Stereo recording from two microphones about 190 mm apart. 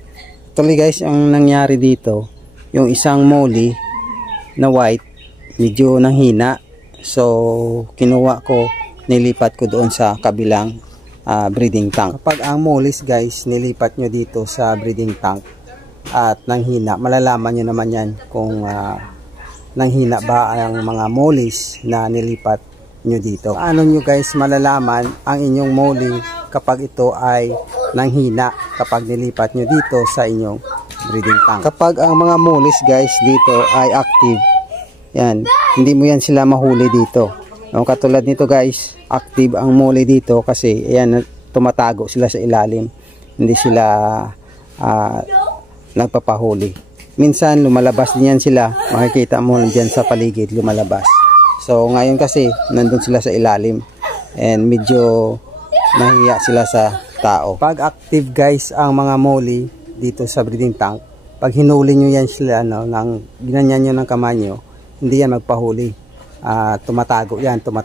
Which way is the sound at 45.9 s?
10° right (ahead or behind).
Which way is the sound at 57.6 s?
15° right (ahead or behind).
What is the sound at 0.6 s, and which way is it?
Speech, 5° right (ahead or behind).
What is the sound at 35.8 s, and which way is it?
Speech, 5° right (ahead or behind).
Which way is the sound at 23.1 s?
15° right (ahead or behind).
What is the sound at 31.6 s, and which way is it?
Speech, centre (ahead or behind).